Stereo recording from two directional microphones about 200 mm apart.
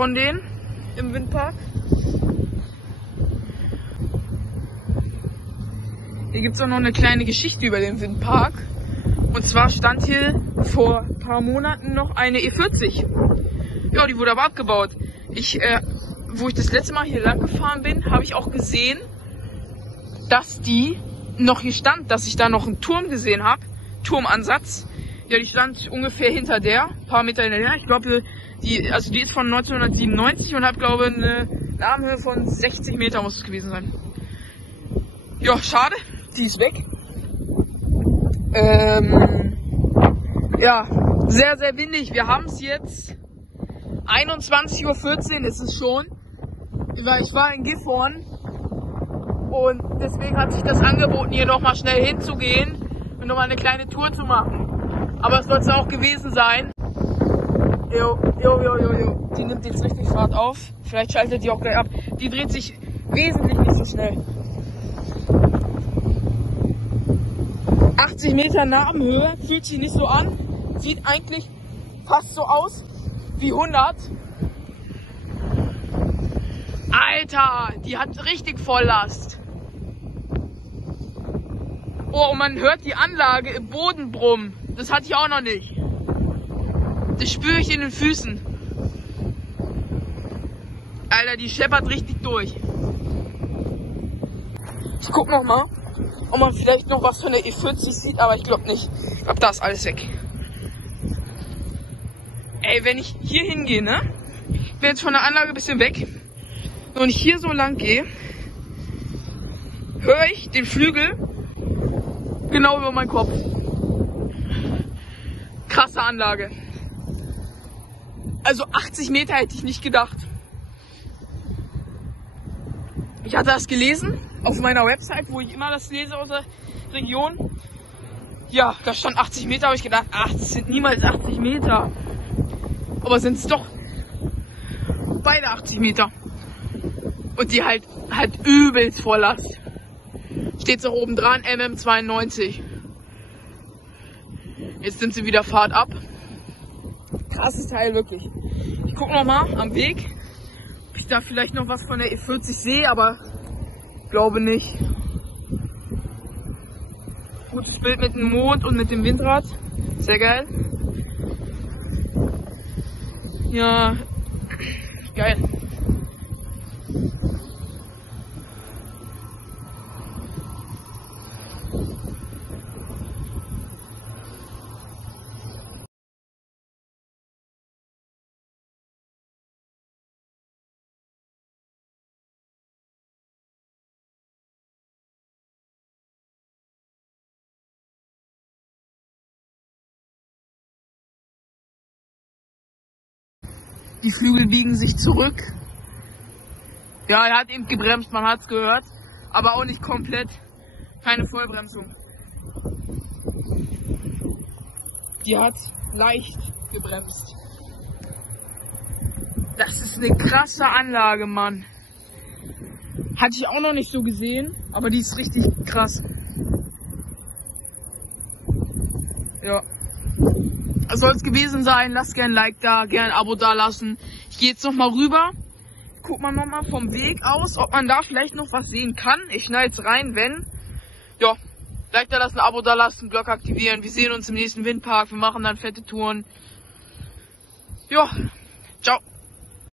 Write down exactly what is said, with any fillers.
Von denen im Windpark. Hier gibt es auch noch eine kleine Geschichte über den Windpark. Und zwar stand hier vor ein paar Monaten noch eine E vierzig. Ja, die wurde aber abgebaut. Ich, äh, wo ich das letzte Mal hier lang gefahren bin, habe ich auch gesehen, dass die noch hier stand, dass ich da noch einen Turm gesehen habe. Turmansatz. Ja, die stand ungefähr hinter der, ein paar Meter hinterher. Ich glaube, die, also die ist von neunzehnhundertsiebenundneunzig und hat, glaube ich, eine Armhöhe von sechzig Meter muss es gewesen sein. Ja, schade, die ist weg. Ähm, ja, sehr, sehr windig. Wir haben es jetzt einundzwanzig Uhr vierzehn ist es schon. Ich war in Gifhorn und deswegen hat sich das angeboten, hier nochmal schnell hinzugehen und nochmal eine kleine Tour zu machen. Aber es soll es auch gewesen sein. Jo, jo, jo, jo, jo. Die nimmt jetzt richtig Fahrt auf. Vielleicht schaltet die auch gleich ab. Die dreht sich wesentlich nicht so schnell. achtzig Meter Nabenhöhe, fühlt sich nicht so an. Sieht eigentlich fast so aus wie hundert. Alter, die hat richtig Volllast. Oh, und man hört die Anlage im Boden brummen. Das hatte ich auch noch nicht. Das spüre ich in den Füßen. Alter, die scheppert richtig durch. Ich guck noch mal, ob man vielleicht noch was von der E vierzig sieht, aber ich glaube nicht. Ich glaube, da ist alles weg. Ey, wenn ich hier hingehe, ne? Ich bin jetzt von der Anlage ein bisschen weg. Und ich hier so lang gehe, höre ich den Flügel genau über meinen Kopf. Krasse Anlage. Also achtzig Meter hätte ich nicht gedacht. Ich hatte das gelesen auf meiner Website, wo ich immer das lese aus der Region. Ja, da stand achtzig Meter, habe ich gedacht, ach, das sind niemals achtzig Meter. Aber sind es doch beide achtzig Meter. Und die halt, halt übelst Volllast. Steht auch oben dran, M M zweiundneunzig. Jetzt nimmt sie wieder Fahrt ab. Krasses Teil, wirklich. Ich gucke noch mal am Weg, ob ich da vielleicht noch was von der E vierzig sehe, aber glaube nicht. Gutes Bild mit dem Mond und mit dem Windrad. Sehr geil. Ja, geil. Die Flügel biegen sich zurück. Ja, er hat eben gebremst, man hat es gehört. Aber auch nicht komplett. Keine Vollbremsung. Die hat leicht gebremst. Das ist eine krasse Anlage, Mann. Hatte ich auch noch nicht so gesehen, aber die ist richtig krass. Ja. Das soll es gewesen sein. Lasst gerne ein Like da, gerne ein Abo da lassen. Ich gehe jetzt noch mal rüber. Guck mal noch mal vom Weg aus, ob man da vielleicht noch was sehen kann. Ich schneide es rein, wenn. Ja, Like da lassen, Abo da lassen, Glocke aktivieren. Wir sehen uns im nächsten Windpark. Wir machen dann fette Touren. Ja, ciao.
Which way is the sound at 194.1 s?
20° left (ahead or behind).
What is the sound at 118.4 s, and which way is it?
Speech, centre (ahead or behind).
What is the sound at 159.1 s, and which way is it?
Speech, 10° right (ahead or behind).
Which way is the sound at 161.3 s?
Centre (ahead or behind).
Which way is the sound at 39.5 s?
Centre (ahead or behind).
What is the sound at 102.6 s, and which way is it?
Speech, centre (ahead or behind).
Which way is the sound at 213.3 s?
30° left (ahead or behind).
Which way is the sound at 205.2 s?
35° left (ahead or behind).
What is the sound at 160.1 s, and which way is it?
Speech, 10° left (ahead or behind).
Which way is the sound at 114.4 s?
Centre (ahead or behind).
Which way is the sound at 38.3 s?
15° left (ahead or behind).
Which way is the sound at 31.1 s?
10° right (ahead or behind).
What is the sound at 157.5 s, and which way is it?
Speech, 10° left (ahead or behind).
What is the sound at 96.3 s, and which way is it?
Speech, 30° left (ahead or behind).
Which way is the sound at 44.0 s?
5° left (ahead or behind).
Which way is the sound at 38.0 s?
Centre (ahead or behind).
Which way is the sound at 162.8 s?
Centre (ahead or behind).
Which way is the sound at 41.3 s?
10° left (ahead or behind).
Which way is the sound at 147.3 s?
15° right (ahead or behind).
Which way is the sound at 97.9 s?
15° left (ahead or behind).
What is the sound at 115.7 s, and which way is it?
A man's voice, 5° left (ahead or behind).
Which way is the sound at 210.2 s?
15° left (ahead or behind).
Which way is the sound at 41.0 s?
Centre (ahead or behind).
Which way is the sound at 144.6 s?
Centre (ahead or behind).